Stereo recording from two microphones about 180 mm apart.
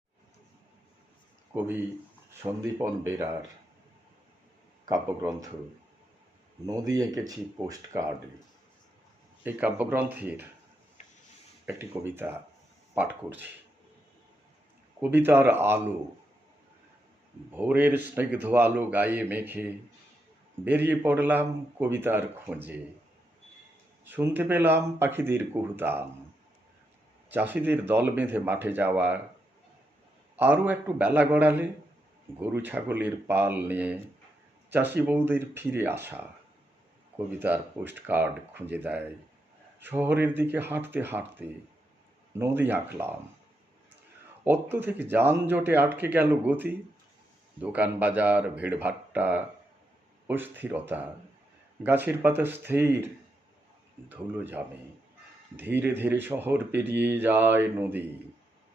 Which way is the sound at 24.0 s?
10° right (ahead or behind).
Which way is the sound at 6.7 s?
20° right (ahead or behind).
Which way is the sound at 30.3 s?
10° right (ahead or behind).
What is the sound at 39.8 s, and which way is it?
Speech, 10° right (ahead or behind).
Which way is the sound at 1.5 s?
10° right (ahead or behind).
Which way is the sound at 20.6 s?
10° right (ahead or behind).